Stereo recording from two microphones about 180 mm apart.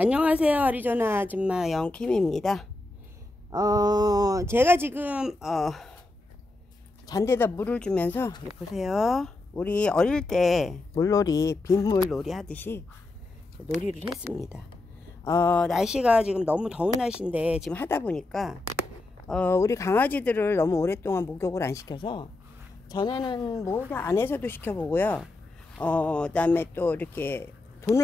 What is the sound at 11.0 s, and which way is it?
Speech, 20° left (ahead or behind).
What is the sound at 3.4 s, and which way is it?
Speech, 20° right (ahead or behind).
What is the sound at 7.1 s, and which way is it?
Speech, 15° left (ahead or behind).